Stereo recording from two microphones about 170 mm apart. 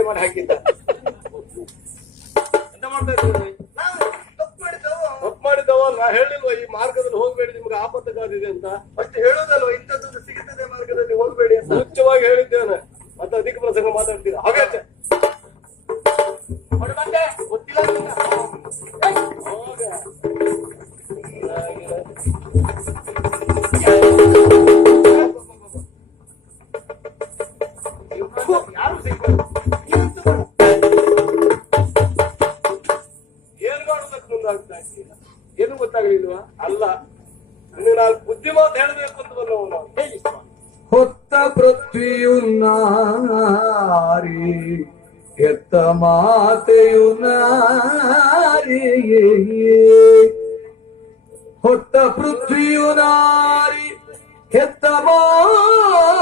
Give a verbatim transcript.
ಹಾಕಿದ್ದ ಎಂತ ಮಾಡ್ತಾ ಇದ್ದೀವಿ? ತಪ್ಪು ಮಾಡಿದ್ದವ ನಾ ಹೇಳಿಲ್ವ ಈ ಮಾರ್ಗದಲ್ಲಿ ಹೋಗ್ಬೇಡಿ ನಿಮ್ಗೆ ಆಪತ್ತುಗಾದಿದೆ ಅಂತ? ಅಷ್ಟು ಹೇಳೋದಲ್ವ ಇಂಥದ್ದು ಸಿಗುತ್ತದೆ ಮಾರ್ಗದಲ್ಲಿ ಹೋಗ್ಬೇಡಿ ಅಂತ ಸೂಚ್ಯವಾಗಿ ಹೇಳಿದ್ದೇನೆ. ಮತ್ತೆ ಅಧಿಕ ಪ್ರಸಂಗ ಮಾತಾಡ್ತೀರಾ ಹಾಗೆ ಗೊತ್ತಿಲ್ಲ ಯಾರು ಸಿಗ್ಬಾರ್ದು ಏನ್ ಮಾಡೋದಕ್ಕೆ ಮುಂದಾಗ್ತಾ ಇದ್ದೀರಾ? ಏನು ಗೊತ್ತಾಗಲಿಲ್ವಾ? ಅಲ್ಲ ನಾನು ಬುದ್ಧಿ ಮಾತು ಹೇಳಬೇಕು ಅಂತ ಬನ್ನವು ನಾವು ಹೇಳಿ ಹೊತ್ತ ಪೃಥ್ವಿಯು ನಾರಿ ಹೆತ್ತ ಮಾತೆಯು ನಾರಿ ಹೊತ್ತ ಪೃಥ್ವಿಯು ನಾರಿ ಹೆತ್ತ ಮಾ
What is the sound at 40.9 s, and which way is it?
Mantra, 40° left (ahead or behind).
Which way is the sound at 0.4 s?
65° right (ahead or behind).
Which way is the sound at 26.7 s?
40° left (ahead or behind).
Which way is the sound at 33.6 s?
40° left (ahead or behind).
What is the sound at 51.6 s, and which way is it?
Mantra, 40° left (ahead or behind).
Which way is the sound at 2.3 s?
40° left (ahead or behind).